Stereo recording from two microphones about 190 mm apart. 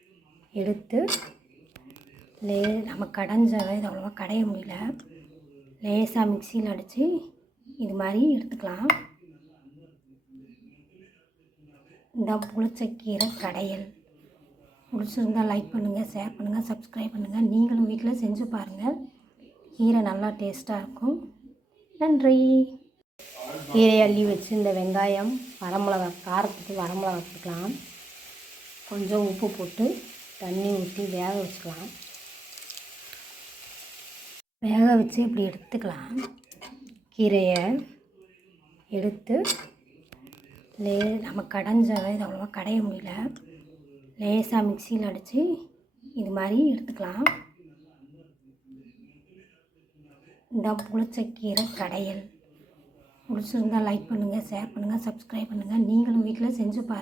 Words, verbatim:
எடுத்து லே நம்ம கடைஞ்சாவே இது அவ்வளோவா கடைய முடியல, லேசாக மிக்சியில் அடித்து இது மாதிரி எடுத்துக்கலாம். இந்த புளிச்சக்கீரை கடையல் பிடிச்சிருந்தால் லைக் பண்ணுங்கள், ஷேர் பண்ணுங்கள், சப்ஸ்கிரைப் பண்ணுங்கள். நீங்களும் வீட்டில் செஞ்சு பாருங்கள். கீரை நல்லா டேஸ்ட்டாக இருக்கும். நன்றி. கீரை அள்ளி வச்சு இந்த வெங்காயம், வரமிளகா, காரத்துக்கு வரமிளகா வச்சுக்கலாம். கொஞ்சம் உப்பு போட்டு தண்ணி ஊற்றி வேக வச்சுக்கலாம். வேக வச்சு இப்படி எடுத்துக்கலாம். கீரையை எடுத்து லே நம்ம கடைஞ்சாவே இது அவ்வளோவா கடைய முடியல, லேசாக மிக்சியில் அடித்து இது மாதிரி எடுத்துக்கலாம். இந்த புளிச்சக்கீரை கடையல் பிடிச்சிருந்தால் லைக் பண்ணுங்கள், ஷேர் பண்ணுங்கள், சப்ஸ்கிரைப் பண்ணுங்கள். நீங்களும் வீட்டில் செஞ்சு பாருங்கள்.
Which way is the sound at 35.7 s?
Centre (ahead or behind).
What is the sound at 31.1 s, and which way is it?
Speech, 10° right (ahead or behind).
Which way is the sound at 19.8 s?
Centre (ahead or behind).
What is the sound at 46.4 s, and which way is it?
Speech, 20° right (ahead or behind).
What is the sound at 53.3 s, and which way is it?
A woman's voice, centre (ahead or behind).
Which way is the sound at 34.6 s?
5° left (ahead or behind).